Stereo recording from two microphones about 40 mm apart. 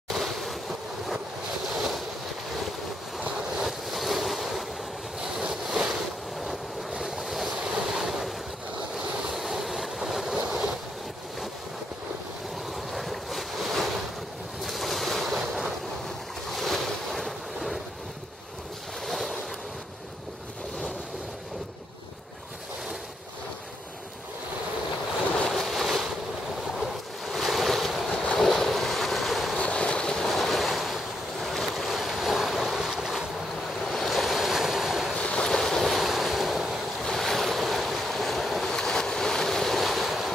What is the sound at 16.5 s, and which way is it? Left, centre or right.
Waves, centre.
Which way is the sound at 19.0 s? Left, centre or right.
Centre.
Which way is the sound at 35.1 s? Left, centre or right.
Left.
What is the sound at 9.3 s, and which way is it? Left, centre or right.
Waves, centre.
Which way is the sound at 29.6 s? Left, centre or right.
Left.